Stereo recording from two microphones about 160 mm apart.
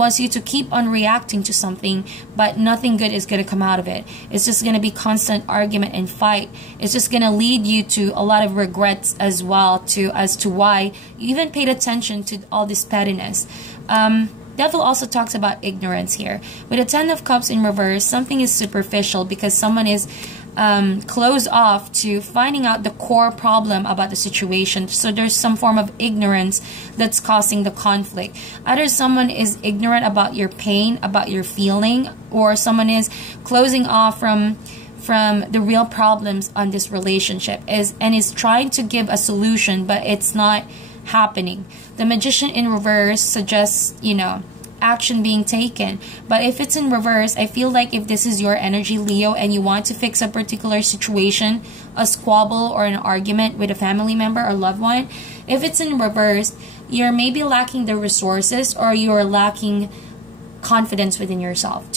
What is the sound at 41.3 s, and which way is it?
A woman's voice, 50° right (ahead or behind).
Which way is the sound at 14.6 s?
50° right (ahead or behind).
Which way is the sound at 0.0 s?
50° right (ahead or behind).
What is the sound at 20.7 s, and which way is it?
A woman's voice, 50° right (ahead or behind).